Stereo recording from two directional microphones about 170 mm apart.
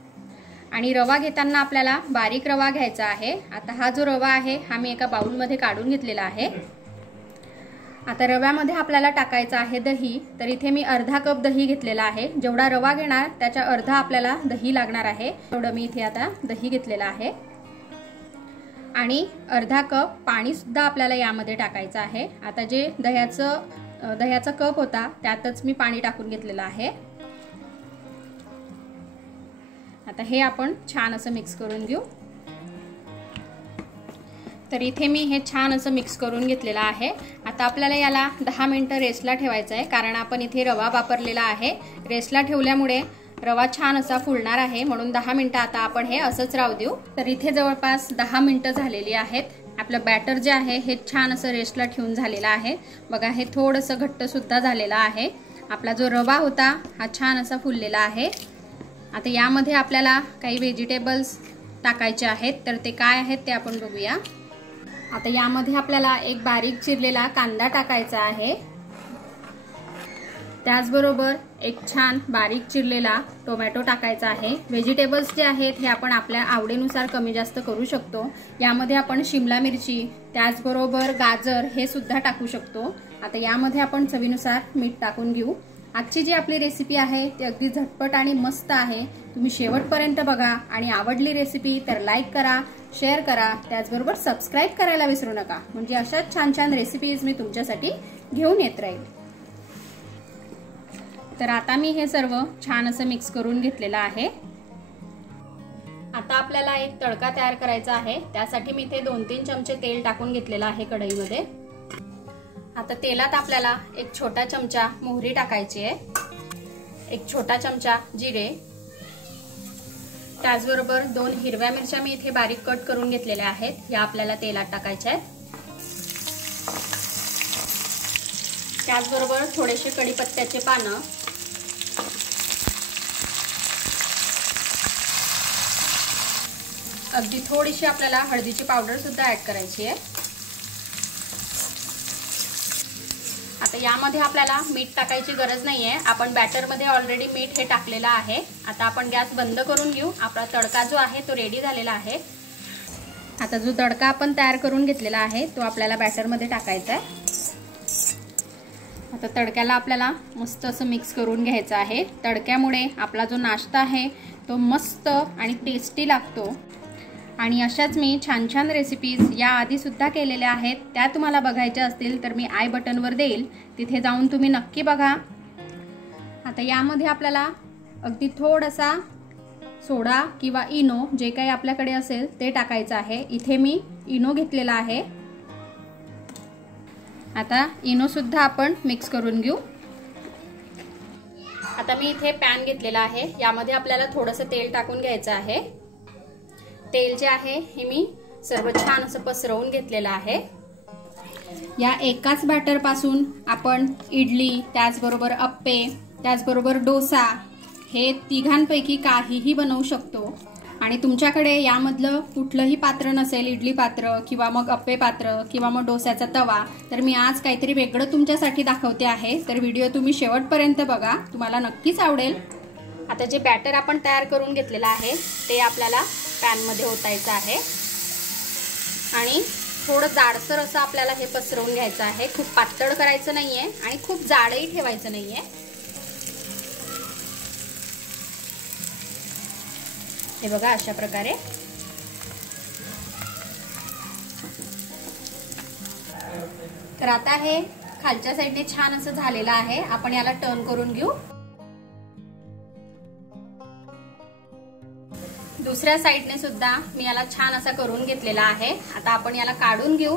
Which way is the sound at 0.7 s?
Centre (ahead or behind).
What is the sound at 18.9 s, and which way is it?
A woman's voice, 10° right (ahead or behind).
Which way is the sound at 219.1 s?
Centre (ahead or behind).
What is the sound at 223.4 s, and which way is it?
A woman's voice, 50° left (ahead or behind).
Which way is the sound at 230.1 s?
55° left (ahead or behind).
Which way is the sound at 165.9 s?
5° left (ahead or behind).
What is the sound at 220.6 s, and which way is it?
A woman's voice, 25° left (ahead or behind).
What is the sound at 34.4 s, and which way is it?
A woman's voice, centre (ahead or behind).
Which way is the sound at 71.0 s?
15° left (ahead or behind).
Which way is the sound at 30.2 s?
5° right (ahead or behind).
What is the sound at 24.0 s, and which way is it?
A woman's voice, 10° right (ahead or behind).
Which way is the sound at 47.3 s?
5° right (ahead or behind).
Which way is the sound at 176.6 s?
10° left (ahead or behind).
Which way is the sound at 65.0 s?
20° left (ahead or behind).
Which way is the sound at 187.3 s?
Centre (ahead or behind).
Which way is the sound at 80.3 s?
15° left (ahead or behind).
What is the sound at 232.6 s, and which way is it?
Stir, 55° left (ahead or behind).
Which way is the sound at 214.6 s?
30° left (ahead or behind).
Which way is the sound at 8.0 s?
10° right (ahead or behind).